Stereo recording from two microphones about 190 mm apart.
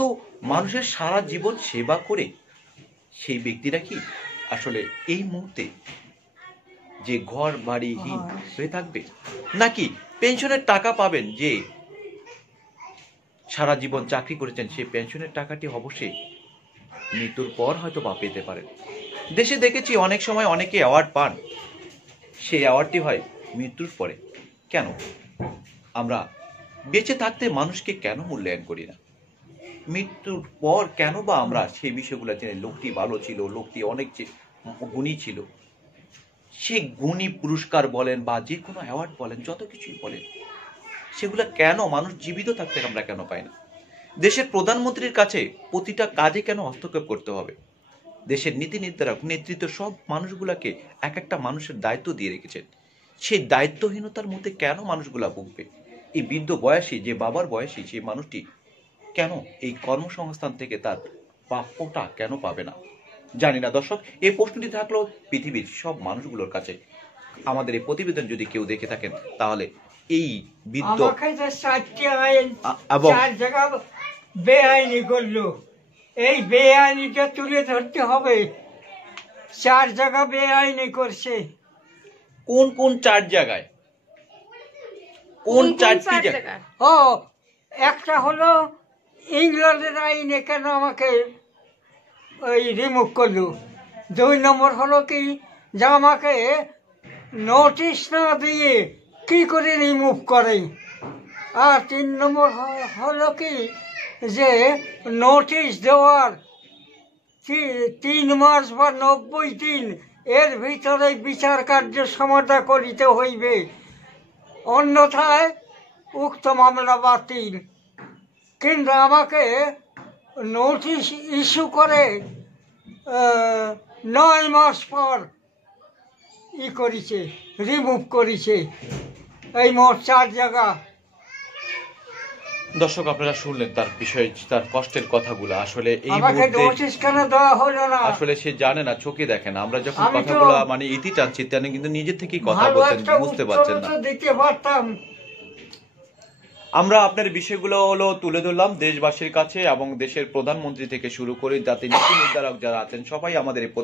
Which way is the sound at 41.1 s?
Centre (ahead or behind).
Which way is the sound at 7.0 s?
5° left (ahead or behind).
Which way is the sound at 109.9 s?
15° left (ahead or behind).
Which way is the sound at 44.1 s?
Centre (ahead or behind).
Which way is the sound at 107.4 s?
15° left (ahead or behind).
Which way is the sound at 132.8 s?
Centre (ahead or behind).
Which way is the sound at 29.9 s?
5° left (ahead or behind).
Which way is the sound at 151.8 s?
15° left (ahead or behind).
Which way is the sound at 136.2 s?
20° left (ahead or behind).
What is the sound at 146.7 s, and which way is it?
A man's voice, 15° left (ahead or behind).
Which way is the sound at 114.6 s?
15° left (ahead or behind).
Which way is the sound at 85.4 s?
5° left (ahead or behind).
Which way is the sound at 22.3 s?
5° left (ahead or behind).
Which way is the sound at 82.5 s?
5° left (ahead or behind).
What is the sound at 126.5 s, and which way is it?
Speech, 20° left (ahead or behind).